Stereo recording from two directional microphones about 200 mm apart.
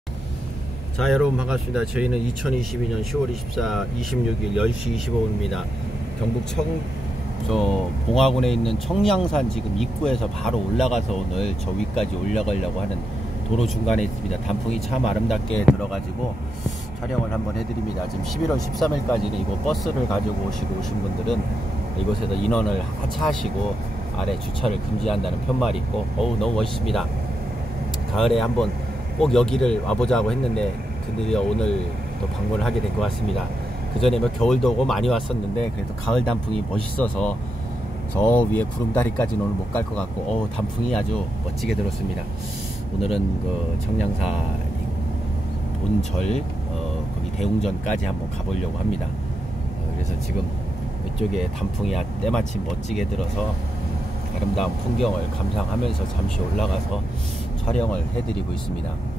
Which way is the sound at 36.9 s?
5° left (ahead or behind).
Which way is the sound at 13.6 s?
Centre (ahead or behind).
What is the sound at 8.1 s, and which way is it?
Speech, centre (ahead or behind).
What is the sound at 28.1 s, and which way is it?
Speech, centre (ahead or behind).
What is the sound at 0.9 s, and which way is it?
Speech, centre (ahead or behind).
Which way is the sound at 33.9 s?
Centre (ahead or behind).